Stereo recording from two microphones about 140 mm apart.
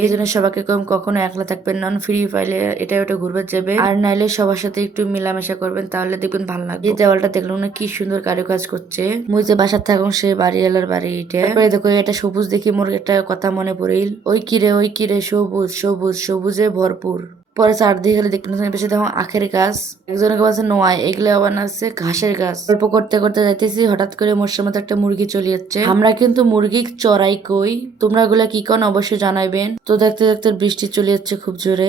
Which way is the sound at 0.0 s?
20° right (ahead or behind).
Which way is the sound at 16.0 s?
25° right (ahead or behind).